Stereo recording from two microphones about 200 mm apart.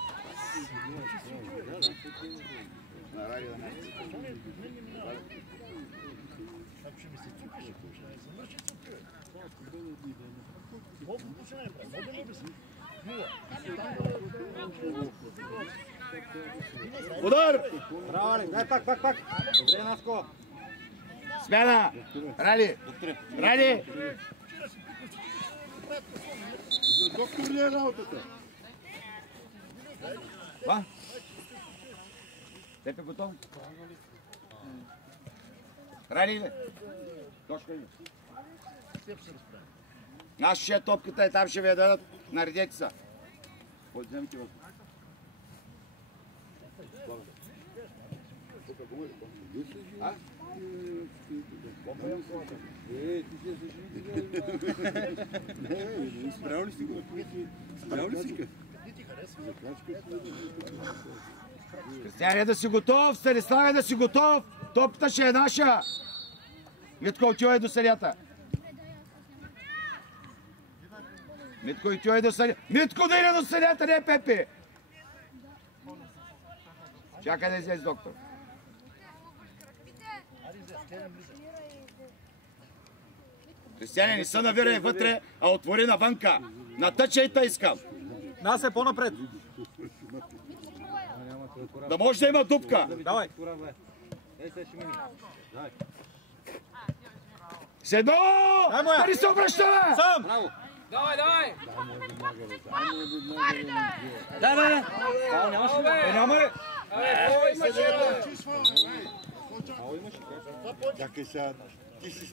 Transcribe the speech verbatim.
На радио вообще мы все цукры получается. Ну что цукры? Вот начинаем брать. Вот мы без. Удар! Браво, дай пак, пак, пак. Добре наскоро. Смяна! Ради! Ради! Доктор ли е работата? Ба? Тепе готов? Ради ли? Точка ли? Аз ще е топката и там ще ви я дадат. Наредете са. Подземите въз. А? Е, ти ще се жили. Справил ли си го? Справил ли си го? Кристиян е да си готов, Станислав е да си готов. Топката ще е наша. Митко, отивай до съдята. Митко, отивай до съдята. Митко, да иде до съдята, не Пепи. Чакай да излезе доктор. Кристияне, не са навирай вътре, а отвори навънка. Натъчай та искам. Нас е по-напред. Да може да има дупка. Давай. Седмо! Да ни се обръщаме! Сам! Давай, давай! Да, да, да! Няма ли? Абе, какво имаш? Какво имаш? Чакай сега. Ти си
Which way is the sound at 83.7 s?
55° left (ahead or behind).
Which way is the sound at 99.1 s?
60° left (ahead or behind).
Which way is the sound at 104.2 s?
45° right (ahead or behind).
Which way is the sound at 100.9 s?
55° left (ahead or behind).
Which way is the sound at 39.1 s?
55° right (ahead or behind).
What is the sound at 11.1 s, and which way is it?
Speech, 45° right (ahead or behind).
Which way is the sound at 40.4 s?
60° left (ahead or behind).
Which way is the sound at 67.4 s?
60° left (ahead or behind).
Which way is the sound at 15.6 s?
60° right (ahead or behind).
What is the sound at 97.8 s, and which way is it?
Speech, 60° left (ahead or behind).